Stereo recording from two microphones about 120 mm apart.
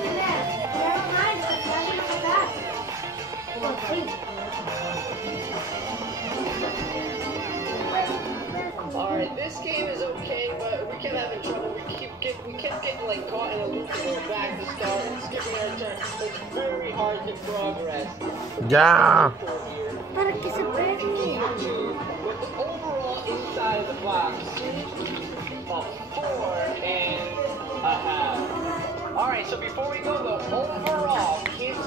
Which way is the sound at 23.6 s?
25° right (ahead or behind).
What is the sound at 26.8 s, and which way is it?
Music, 25° right (ahead or behind).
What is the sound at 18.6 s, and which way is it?
Speech, centre (ahead or behind).